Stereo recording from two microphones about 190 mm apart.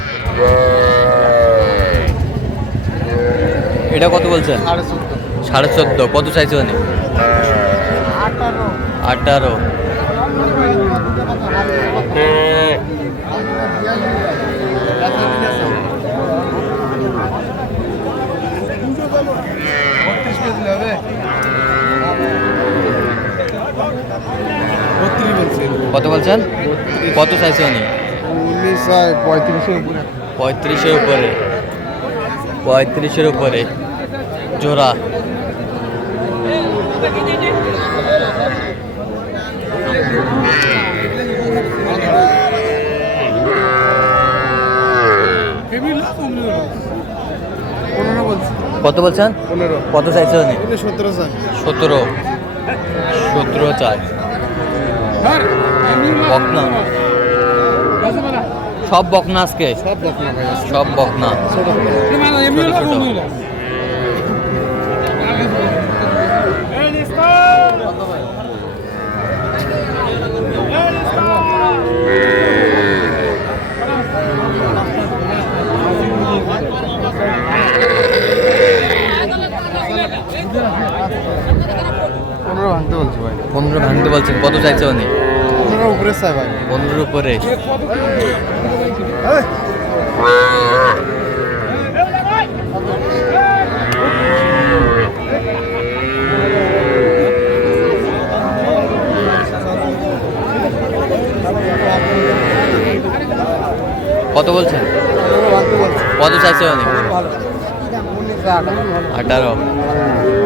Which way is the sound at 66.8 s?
60° left (ahead or behind).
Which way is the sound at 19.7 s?
40° right (ahead or behind).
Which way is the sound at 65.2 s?
65° right (ahead or behind).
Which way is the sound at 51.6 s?
Centre (ahead or behind).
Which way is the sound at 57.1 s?
35° left (ahead or behind).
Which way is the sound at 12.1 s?
55° left (ahead or behind).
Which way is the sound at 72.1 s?
60° right (ahead or behind).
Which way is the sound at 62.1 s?
40° left (ahead or behind).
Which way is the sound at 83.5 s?
15° right (ahead or behind).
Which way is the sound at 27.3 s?
35° right (ahead or behind).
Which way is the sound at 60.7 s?
Centre (ahead or behind).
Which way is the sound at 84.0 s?
5° right (ahead or behind).